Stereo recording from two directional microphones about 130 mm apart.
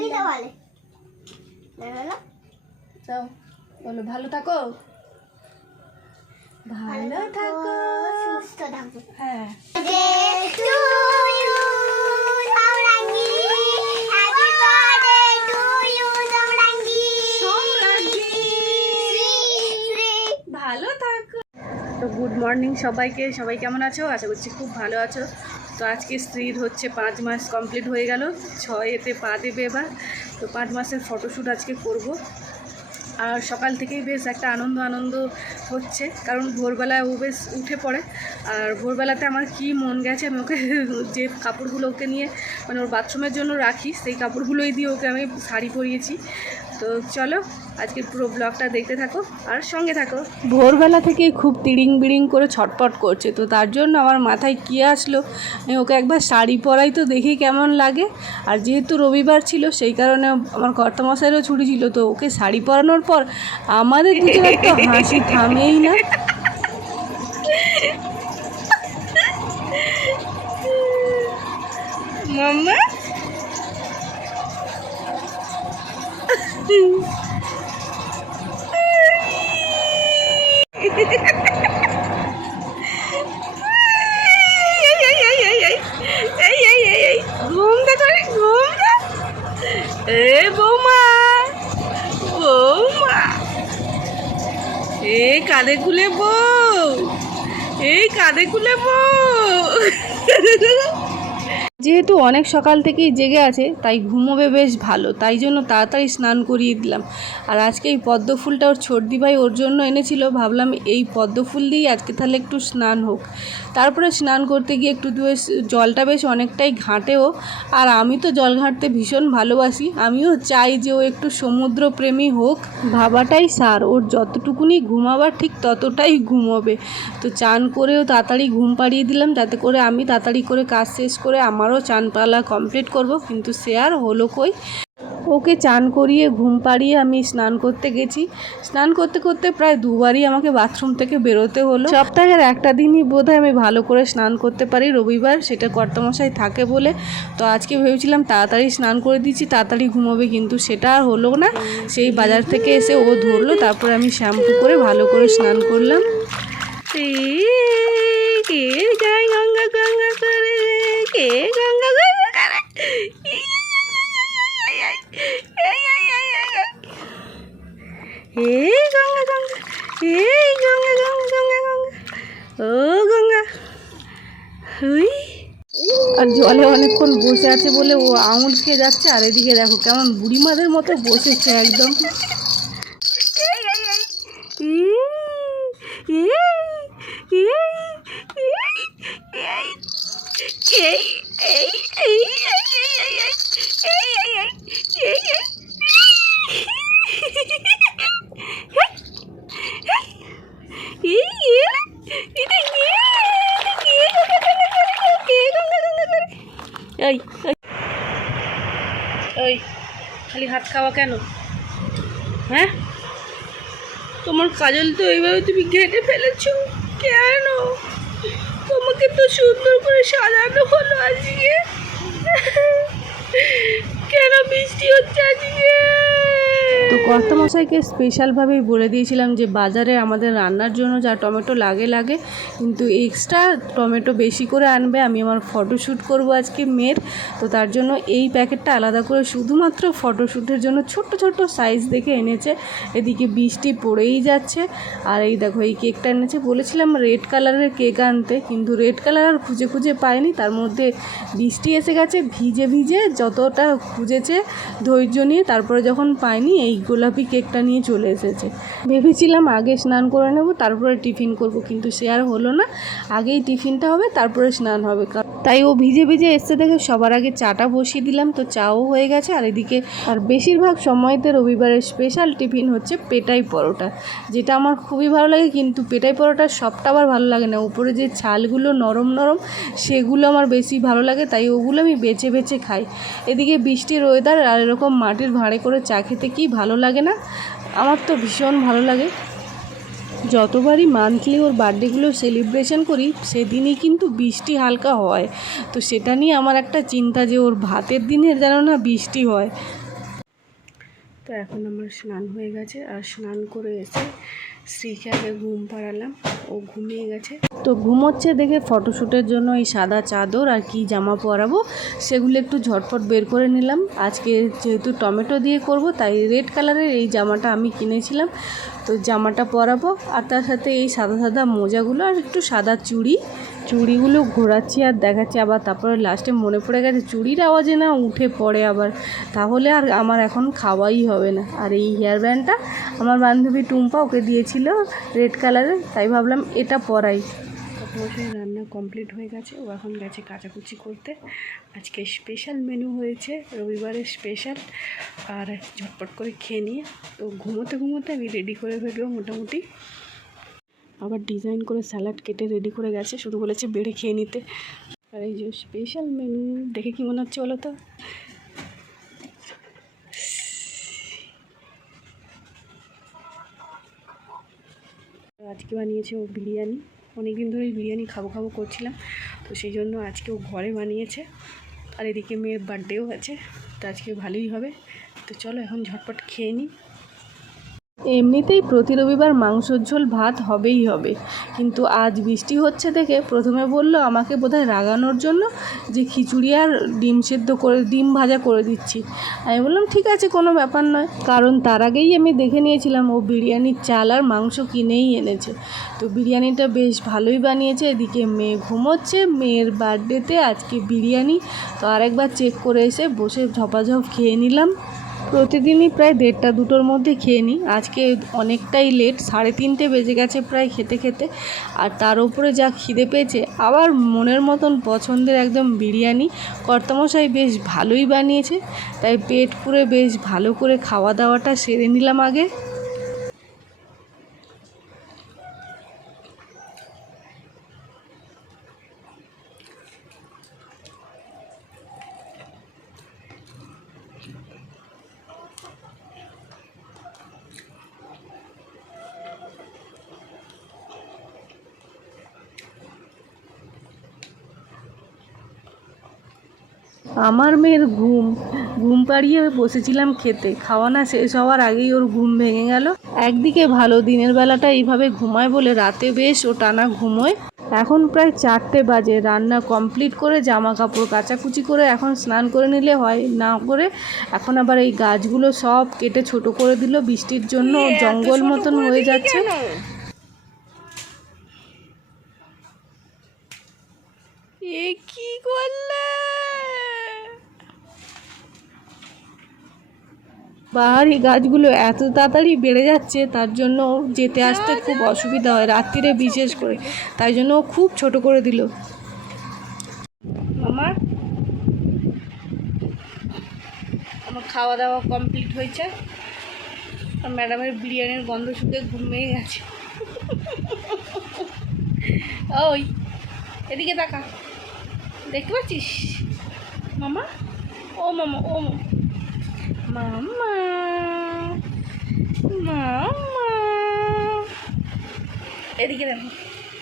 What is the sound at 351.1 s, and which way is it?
Speech, 5° left (ahead or behind).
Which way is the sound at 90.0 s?
5° right (ahead or behind).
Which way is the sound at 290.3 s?
60° right (ahead or behind).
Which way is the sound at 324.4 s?
45° right (ahead or behind).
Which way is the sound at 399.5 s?
40° right (ahead or behind).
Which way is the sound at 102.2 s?
60° right (ahead or behind).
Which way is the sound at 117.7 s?
45° right (ahead or behind).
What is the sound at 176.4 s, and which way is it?
Speech, 60° right (ahead or behind).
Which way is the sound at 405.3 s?
65° right (ahead or behind).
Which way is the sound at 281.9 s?
35° right (ahead or behind).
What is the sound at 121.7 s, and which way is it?
A woman's voice, 40° right (ahead or behind).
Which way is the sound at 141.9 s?
65° right (ahead or behind).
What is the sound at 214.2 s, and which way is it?
A woman's voice, 5° left (ahead or behind).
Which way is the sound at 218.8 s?
Centre (ahead or behind).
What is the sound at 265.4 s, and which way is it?
A woman's voice, 70° right (ahead or behind).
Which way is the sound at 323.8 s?
65° right (ahead or behind).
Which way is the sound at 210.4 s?
5° left (ahead or behind).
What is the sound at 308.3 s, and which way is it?
Speech, 50° right (ahead or behind).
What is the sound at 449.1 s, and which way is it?
Speech, 35° right (ahead or behind).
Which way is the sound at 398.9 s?
30° right (ahead or behind).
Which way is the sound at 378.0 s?
45° right (ahead or behind).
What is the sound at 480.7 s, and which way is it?
Speech, 85° right.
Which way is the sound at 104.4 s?
50° right (ahead or behind).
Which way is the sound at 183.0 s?
90° left.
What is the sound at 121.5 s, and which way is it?
Speech, 15° right (ahead or behind).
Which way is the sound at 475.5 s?
Centre (ahead or behind).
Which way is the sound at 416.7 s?
45° right (ahead or behind).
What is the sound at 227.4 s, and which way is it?
Speech, 45° right (ahead or behind).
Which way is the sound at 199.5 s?
Centre (ahead or behind).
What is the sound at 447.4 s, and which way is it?
A woman's voice, 45° right (ahead or behind).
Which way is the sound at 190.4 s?
Centre (ahead or behind).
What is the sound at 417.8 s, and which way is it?
Speech, 65° right (ahead or behind).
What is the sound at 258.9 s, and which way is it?
Speech, 45° right (ahead or behind).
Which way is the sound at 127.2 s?
40° right (ahead or behind).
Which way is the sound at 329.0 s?
40° right (ahead or behind).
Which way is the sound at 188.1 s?
5° left (ahead or behind).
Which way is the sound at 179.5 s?
40° right (ahead or behind).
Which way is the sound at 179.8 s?
40° right (ahead or behind).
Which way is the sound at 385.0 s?
30° right (ahead or behind).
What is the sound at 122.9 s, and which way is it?
Speech, 60° right (ahead or behind).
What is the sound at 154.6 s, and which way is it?
Speech, 50° right (ahead or behind).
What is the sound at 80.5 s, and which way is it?
Vehicle, centre (ahead or behind).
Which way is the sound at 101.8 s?
80° right.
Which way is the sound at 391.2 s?
60° right (ahead or behind).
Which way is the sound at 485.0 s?
40° right (ahead or behind).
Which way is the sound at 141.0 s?
45° right (ahead or behind).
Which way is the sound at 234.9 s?
45° right (ahead or behind).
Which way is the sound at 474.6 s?
Centre (ahead or behind).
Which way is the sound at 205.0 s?
5° right (ahead or behind).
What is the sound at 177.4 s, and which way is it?
Cricket, 50° right (ahead or behind).